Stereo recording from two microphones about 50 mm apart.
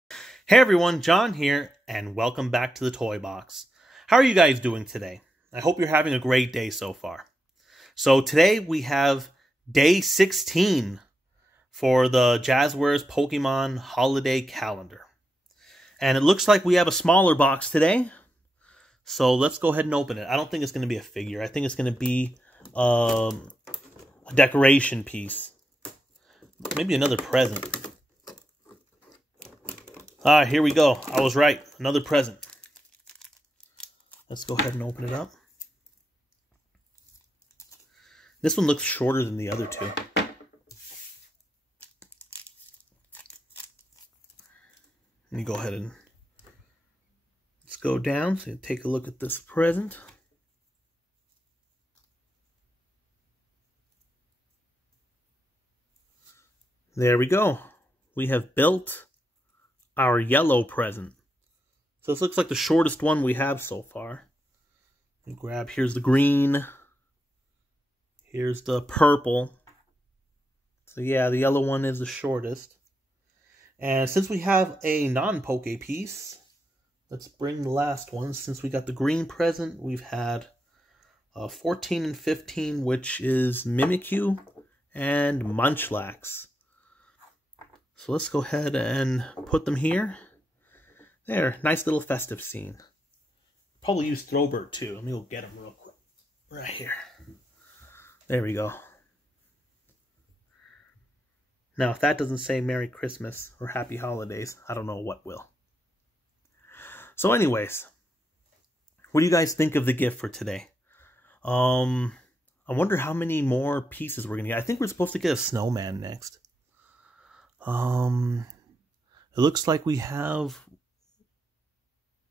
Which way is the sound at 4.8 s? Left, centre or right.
Centre.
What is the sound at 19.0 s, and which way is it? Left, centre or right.
Speech, centre.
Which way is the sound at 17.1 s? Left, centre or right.
Left.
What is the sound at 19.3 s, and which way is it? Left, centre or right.
Speech, right.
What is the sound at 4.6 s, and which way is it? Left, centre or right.
Speech, right.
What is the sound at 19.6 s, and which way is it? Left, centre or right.
Speech, right.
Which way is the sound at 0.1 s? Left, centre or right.
Centre.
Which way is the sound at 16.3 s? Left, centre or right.
Centre.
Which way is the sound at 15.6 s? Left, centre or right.
Centre.